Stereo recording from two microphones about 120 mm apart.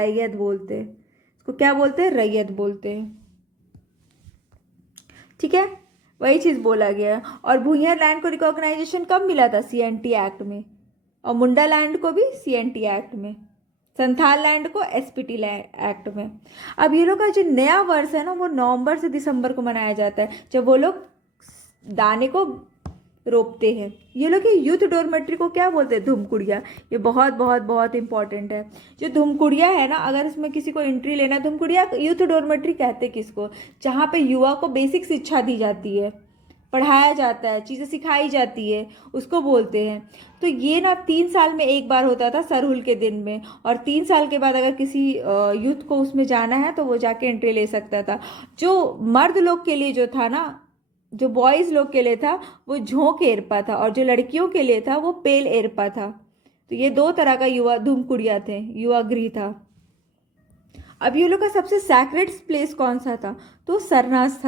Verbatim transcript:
रैयत बोलते हैं, इसको क्या बोलते हैं? रैयत बोलते हैं। ठीक है, वही चीज़ बोला गया है। और भूंइयार लैंड को रिकॉग्नाइजेशन कब मिला था? सी एन टी एक्ट में, और मुंडा लैंड को भी सी एन टी एक्ट में, संथाल लैंड को एस पी टी एक्ट में। अब ये लोग का जो नया वर्ष है ना, वो नवंबर से दिसंबर को मनाया जाता है, जब वो लोग दाने को रोपते हैं। ये लोग ये यूथ डोरमेट्री को क्या बोलते हैं? धूमकुड़िया। ये बहुत बहुत बहुत इंपॉर्टेंट है। जो धूमकुड़िया है ना, अगर इसमें किसी को एंट्री लेना है, धूमकुड़िया यूथ डोरमेट्री कहते हैं किसको? जहाँ पे युवा को बेसिक शिक्षा दी जाती है, पढ़ाया जाता है, चीज़ें सिखाई जाती है, उसको बोलते हैं। तो ये ना तीन साल में एक बार होता था सरहुल के दिन में, और तीन साल के बाद अगर किसी यूथ को उसमें जाना है तो वो जाके एंट्री ले सकता था। जो मर्द लोग के लिए जो था ना, जो बॉयज़ लोग के लिए था वो झोंक एरपा था, और जो लड़कियों के लिए था वो पेल एरपा था। तो ये दो तरह का युवा धूमकुड़िया थे, युवा गृह था। अब ये लोग का सबसे सैक्रेड प्लेस कौन सा था? तो सरनाथ था।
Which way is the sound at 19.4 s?
40° right (ahead or behind).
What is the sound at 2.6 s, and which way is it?
Speech, 55° right (ahead or behind).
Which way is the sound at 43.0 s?
35° right (ahead or behind).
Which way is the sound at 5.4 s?
40° right (ahead or behind).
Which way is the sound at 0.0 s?
20° right (ahead or behind).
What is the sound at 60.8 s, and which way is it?
A woman's voice, 35° right (ahead or behind).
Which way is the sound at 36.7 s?
35° right (ahead or behind).